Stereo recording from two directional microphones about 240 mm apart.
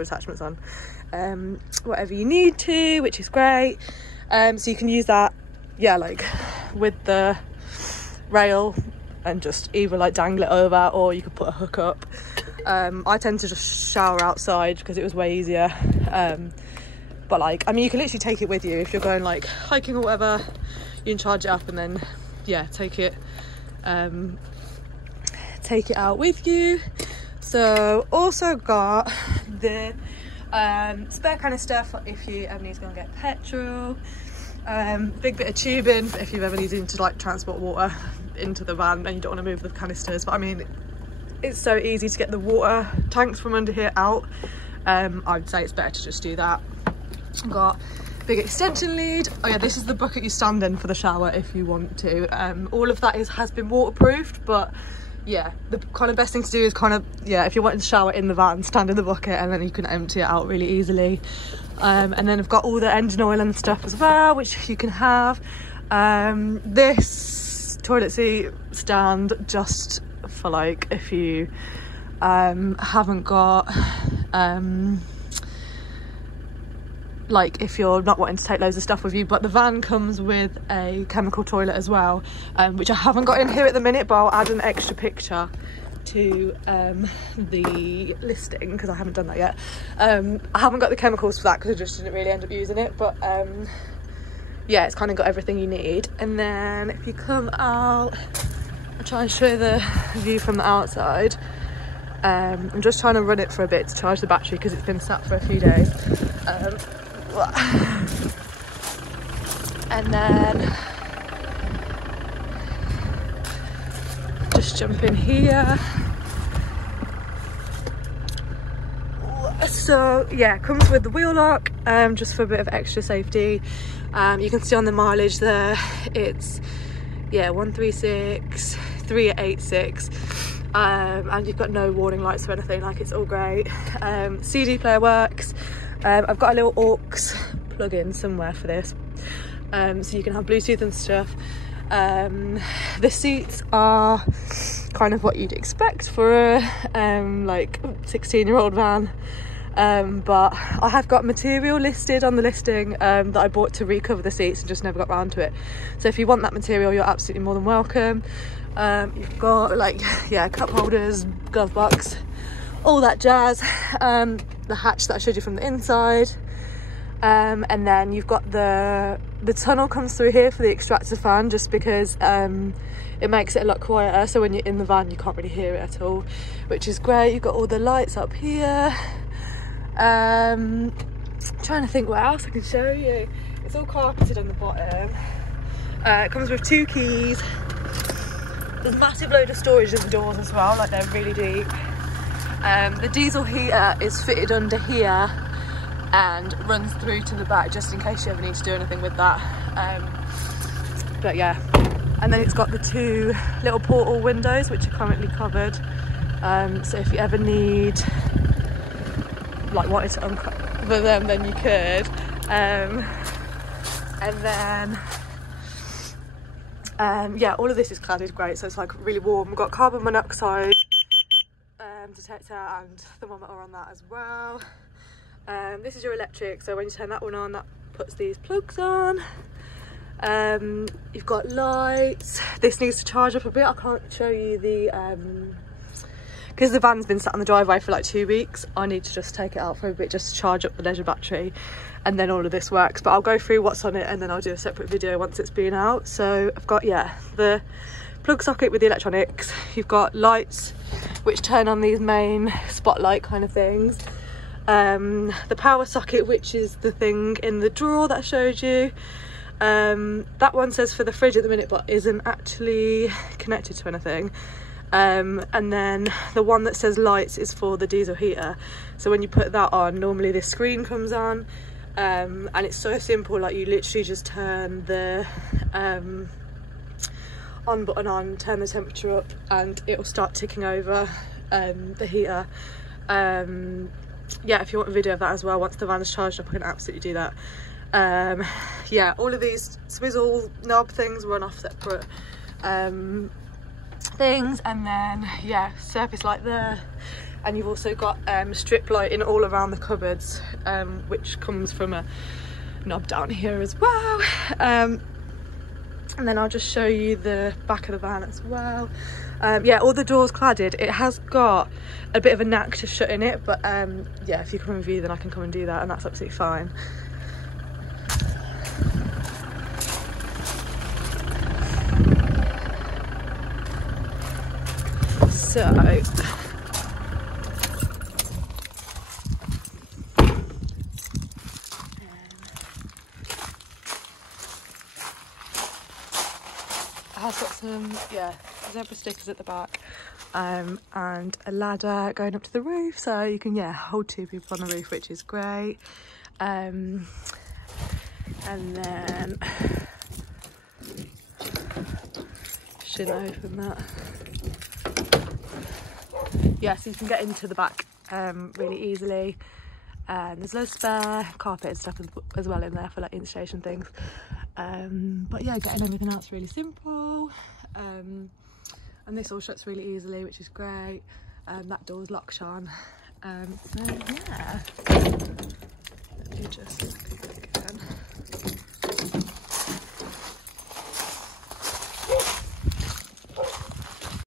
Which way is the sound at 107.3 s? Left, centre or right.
Centre.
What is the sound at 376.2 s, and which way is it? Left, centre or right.
Speech, centre.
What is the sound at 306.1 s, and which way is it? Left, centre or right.
Speech, centre.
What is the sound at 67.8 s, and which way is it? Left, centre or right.
Speech, centre.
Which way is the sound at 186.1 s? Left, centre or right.
Centre.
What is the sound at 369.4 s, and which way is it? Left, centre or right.
Speech, centre.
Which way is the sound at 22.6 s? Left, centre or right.
Right.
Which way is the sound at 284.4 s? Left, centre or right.
Centre.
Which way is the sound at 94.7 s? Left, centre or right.
Centre.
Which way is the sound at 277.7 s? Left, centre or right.
Centre.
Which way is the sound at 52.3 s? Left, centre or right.
Centre.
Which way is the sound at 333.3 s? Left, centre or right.
Centre.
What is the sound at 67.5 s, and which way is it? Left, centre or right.
Spray, centre.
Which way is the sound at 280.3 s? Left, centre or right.
Centre.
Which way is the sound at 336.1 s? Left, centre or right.
Centre.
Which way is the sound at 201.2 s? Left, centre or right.
Centre.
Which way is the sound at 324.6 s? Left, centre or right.
Centre.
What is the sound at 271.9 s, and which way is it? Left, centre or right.
Speech, centre.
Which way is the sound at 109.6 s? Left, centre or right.
Centre.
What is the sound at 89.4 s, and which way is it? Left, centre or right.
Speech, centre.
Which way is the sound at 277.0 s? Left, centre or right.
Centre.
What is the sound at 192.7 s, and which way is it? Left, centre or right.
Speech, centre.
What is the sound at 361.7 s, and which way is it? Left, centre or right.
Speech, centre.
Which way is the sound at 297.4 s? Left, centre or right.
Centre.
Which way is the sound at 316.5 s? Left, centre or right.
Centre.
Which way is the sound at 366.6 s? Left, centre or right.
Right.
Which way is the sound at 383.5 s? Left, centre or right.
Centre.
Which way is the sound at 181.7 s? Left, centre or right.
Centre.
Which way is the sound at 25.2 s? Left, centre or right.
Centre.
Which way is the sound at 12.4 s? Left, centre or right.
Centre.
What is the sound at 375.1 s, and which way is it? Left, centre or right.
Thunk, right.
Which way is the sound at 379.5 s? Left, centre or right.
Centre.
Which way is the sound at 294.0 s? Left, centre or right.
Centre.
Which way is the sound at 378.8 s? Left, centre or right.
Right.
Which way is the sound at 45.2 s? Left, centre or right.
Centre.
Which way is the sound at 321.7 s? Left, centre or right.
Centre.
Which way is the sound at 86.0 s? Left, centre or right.
Left.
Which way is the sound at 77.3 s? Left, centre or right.
Centre.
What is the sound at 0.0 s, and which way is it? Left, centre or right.
Speech, centre.